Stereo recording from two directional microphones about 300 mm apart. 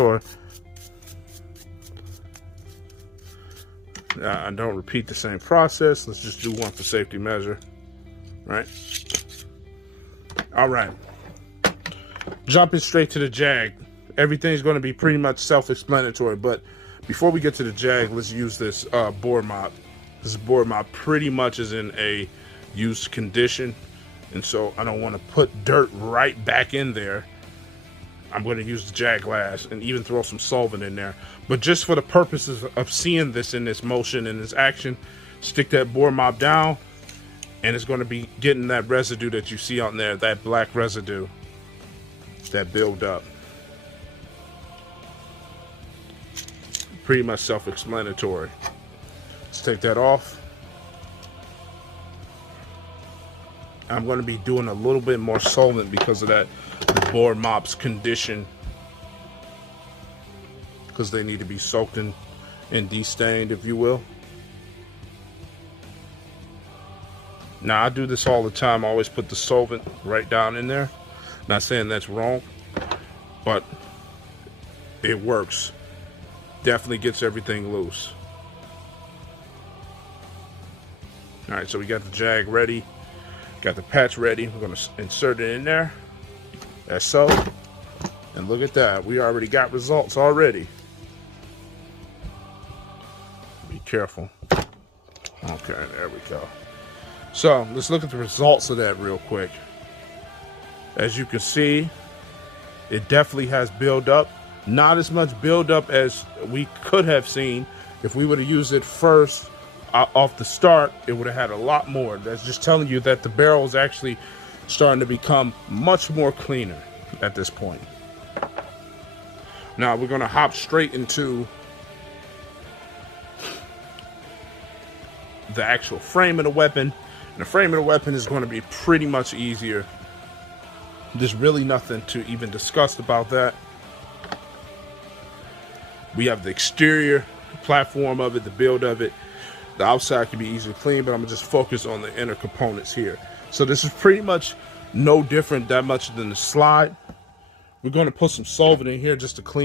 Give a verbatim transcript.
I don't repeat the same process. Let's just do one for safety measure, right? All right. Jumping straight to the Jag. Everything's going to be pretty much self-explanatory, but before we get to the Jag, let's use this uh, bore mop. This bore mop pretty much is in a used condition, and so I don't want to put dirt right back in there. I'm going to use the Jag glass and even throw some solvent in there. But just for the purposes of seeing this in this motion and this action, stick that bore mop down, and it's going to be getting that residue that you see on there, that black residue that build up. Pretty much self-explanatory. Let's take that off. I'm going to be doing a little bit more solvent because of that bore mop's condition, because they need to be soaked in and de-stained, if you will. Now I do this all the time. I always put the solvent right down in there. Not saying that's wrong, but it works. Definitely gets everything loose. All right, so we got the Jag ready, got the patch ready. We're going to insert it in there. That's so. And look at that. We already got results already. Be careful. Okay, there we go. So let's look at the results of that real quick. As you can see, it definitely has buildup. Not as much buildup as we could have seen. If we would have used it first uh, off the start, it would have had a lot more. That's just telling you that the barrel is actually starting to become much more cleaner at this point. Now we're going to hop straight into the actual frame of the weapon. And the frame of the weapon is going to be pretty much easier. There's really nothing to even discuss about that. We have the exterior platform of it, the build of it. The outside can be easily cleaned, but I'm gonna just focus on the inner components here. So this is pretty much no different that much than the slide. We're gonna put some solvent in here just to clean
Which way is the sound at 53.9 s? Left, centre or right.
Centre.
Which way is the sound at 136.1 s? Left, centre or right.
Centre.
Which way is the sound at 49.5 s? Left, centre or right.
Centre.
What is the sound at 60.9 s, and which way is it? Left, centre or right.
Speech, centre.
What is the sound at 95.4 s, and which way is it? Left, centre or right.
Speech, centre.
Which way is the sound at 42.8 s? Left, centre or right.
Centre.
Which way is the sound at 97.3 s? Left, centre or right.
Centre.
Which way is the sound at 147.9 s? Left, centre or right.
Left.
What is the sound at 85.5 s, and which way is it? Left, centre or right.
Speech, centre.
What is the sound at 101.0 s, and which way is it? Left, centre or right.
Speech, centre.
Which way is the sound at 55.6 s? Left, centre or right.
Left.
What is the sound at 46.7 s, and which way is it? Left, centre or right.
Speech, centre.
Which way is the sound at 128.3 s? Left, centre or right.
Centre.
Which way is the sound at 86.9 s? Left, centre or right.
Centre.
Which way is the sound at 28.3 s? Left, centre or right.
Centre.